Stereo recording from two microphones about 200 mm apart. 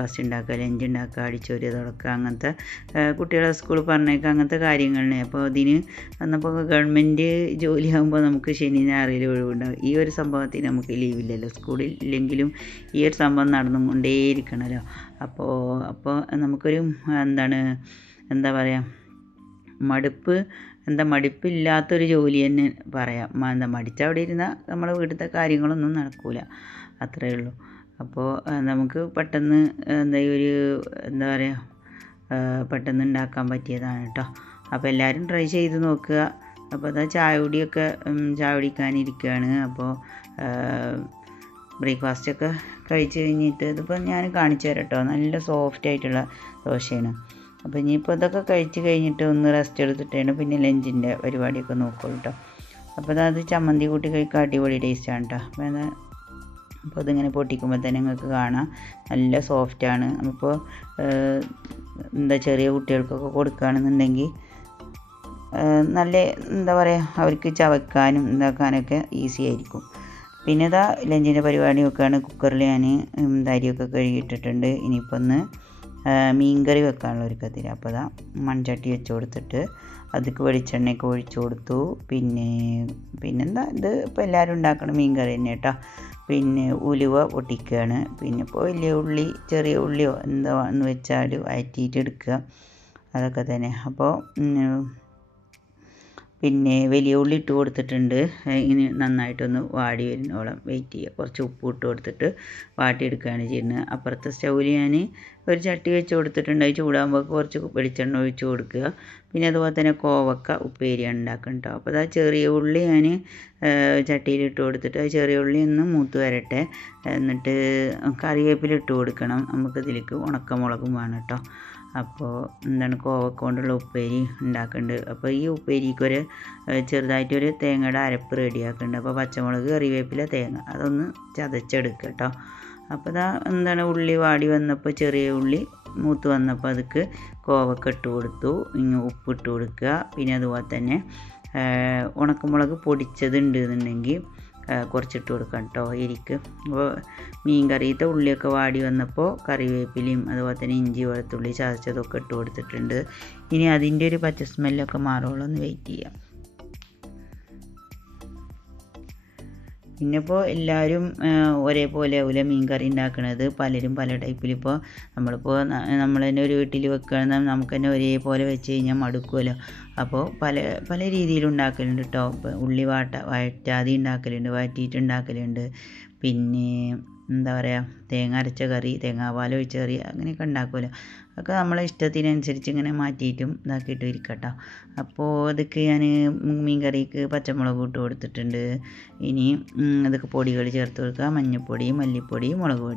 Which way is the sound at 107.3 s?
5° left (ahead or behind).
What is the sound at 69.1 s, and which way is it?
Speech, 25° right (ahead or behind).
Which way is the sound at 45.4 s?
5° right (ahead or behind).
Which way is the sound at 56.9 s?
5° left (ahead or behind).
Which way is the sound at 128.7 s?
10° left (ahead or behind).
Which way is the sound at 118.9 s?
Centre (ahead or behind).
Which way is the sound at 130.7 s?
Centre (ahead or behind).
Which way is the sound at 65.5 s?
Centre (ahead or behind).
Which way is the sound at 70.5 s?
Centre (ahead or behind).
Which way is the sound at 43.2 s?
15° left (ahead or behind).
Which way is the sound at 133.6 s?
10° left (ahead or behind).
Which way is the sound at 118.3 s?
10° left (ahead or behind).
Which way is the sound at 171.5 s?
5° left (ahead or behind).